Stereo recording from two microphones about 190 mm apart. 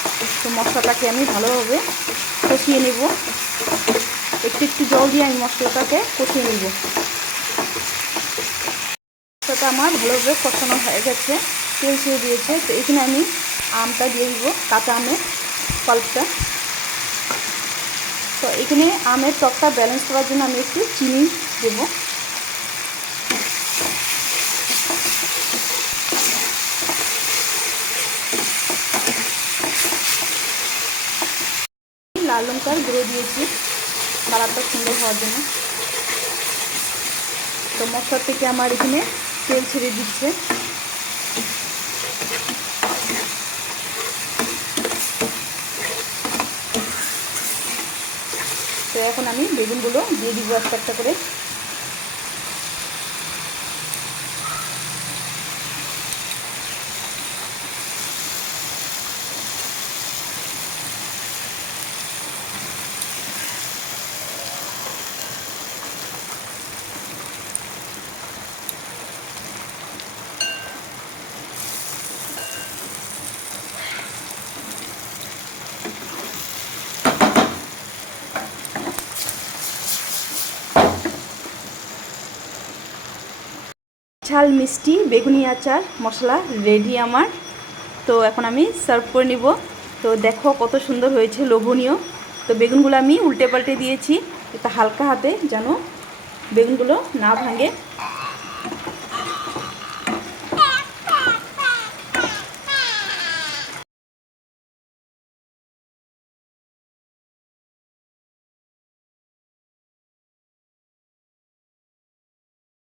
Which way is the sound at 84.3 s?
15° right (ahead or behind).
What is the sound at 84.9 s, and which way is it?
Speech, 10° right (ahead or behind).